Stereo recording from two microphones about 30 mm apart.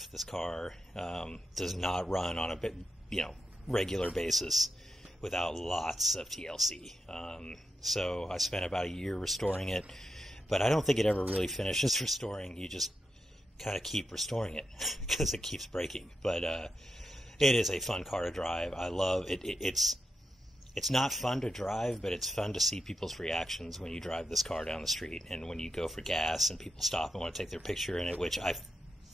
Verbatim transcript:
This car um, does not run on a bit, you know, regular basis without lots of T L C. Um, so I spent about a year restoring it, but I don't think it ever really finishes restoring. You just kind of keep restoring it because it keeps breaking. But uh, it is a fun car to drive. I love it. it. It's it's not fun to drive, but it's fun to see people's reactions when you drive this car down the street and when you go for gas and people stop and want to take their picture in it, which I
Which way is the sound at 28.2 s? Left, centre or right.
Left.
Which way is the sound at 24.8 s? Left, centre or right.
Centre.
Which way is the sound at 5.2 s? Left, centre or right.
Centre.